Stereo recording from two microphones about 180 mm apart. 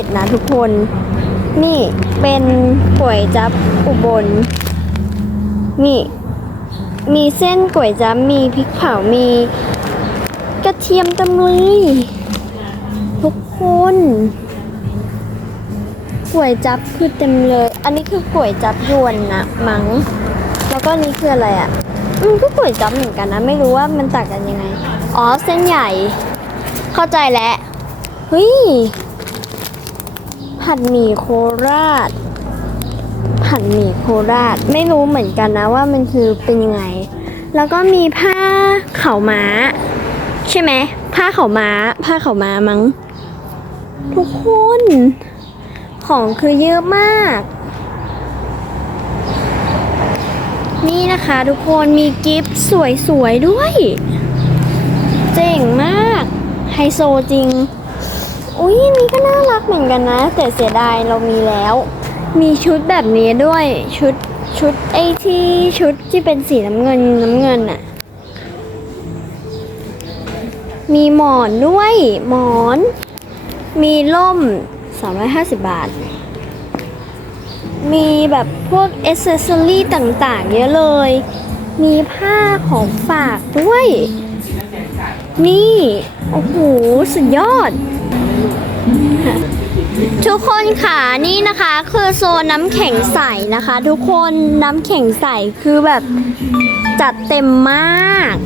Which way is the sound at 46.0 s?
10° left (ahead or behind).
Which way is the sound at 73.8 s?
5° right (ahead or behind).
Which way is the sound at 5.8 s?
10° left (ahead or behind).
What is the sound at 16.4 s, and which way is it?
Speech, 20° left (ahead or behind).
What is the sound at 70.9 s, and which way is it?
A child's voice, 10° right (ahead or behind).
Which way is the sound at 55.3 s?
Centre (ahead or behind).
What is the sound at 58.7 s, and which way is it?
Speech, 10° left (ahead or behind).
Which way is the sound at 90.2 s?
5° right (ahead or behind).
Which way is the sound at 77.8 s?
5° right (ahead or behind).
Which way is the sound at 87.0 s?
Centre (ahead or behind).